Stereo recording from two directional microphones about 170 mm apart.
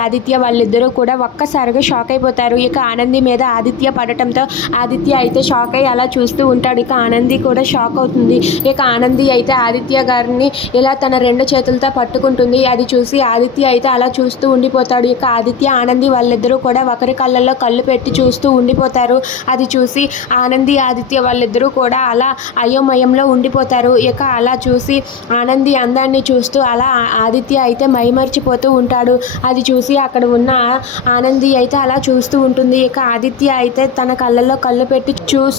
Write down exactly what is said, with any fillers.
ఆదిత్య వాళ్ళిద్దరూ కూడా ఒక్కసారిగా షాక్ అయిపోతారు. ఇక ఆనంది మీద ఆదిత్య పడటంతో ఆదిత్య అయితే షాక్ అయ్యి అలా చూస్తూ ఉంటాడు. ఇక ఆనంది కూడా షాక్ అవుతుంది. ఇక ఆనంది అయితే ఆదిత్య గారిని ఇలా తన రెండు చేతులతో పట్టుకుంటుంది. అది చూసి ఆదిత్య అయితే అలా చూస్తూ ఉండిపోతాడు. ఇక ఆదిత్య ఆనంది వాళ్ళిద్దరూ కూడా ఒకరి కళ్ళల్లో కళ్ళు పెట్టి చూస్తూ ఉండిపోతారు. అది చూసి ఆనంది ఆదిత్య వాళ్ళిద్దరూ కూడా అలా అయోమయంలో ఉండిపోతారు. ఇక అలా చూసి ఆనంది అందాన్ని చూస్తూ అలా ఆదిత్య అయితే మైమర్చిపోతూ ఉంటాడు. అది చూసి అక్కడ ఉన్న ఆనంది అయితే అలా చూస్తూ ఉంటుంది. ఇక ఆదిత్య అయితే తన కళ్ళల్లో కళ్ళు పెట్టి చూస్తూ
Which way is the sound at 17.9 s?
40° left (ahead or behind).